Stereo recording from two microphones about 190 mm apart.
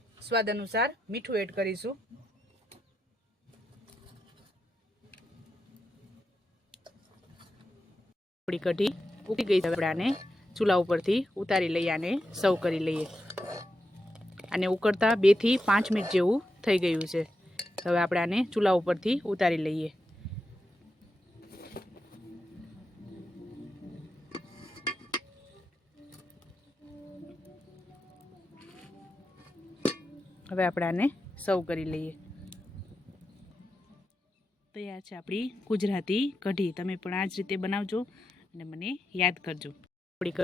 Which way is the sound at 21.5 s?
55° left (ahead or behind).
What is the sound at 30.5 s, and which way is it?
A woman's voice, 5° left (ahead or behind).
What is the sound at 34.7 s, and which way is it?
Speech, centre (ahead or behind).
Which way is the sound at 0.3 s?
60° right (ahead or behind).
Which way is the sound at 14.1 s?
5° right (ahead or behind).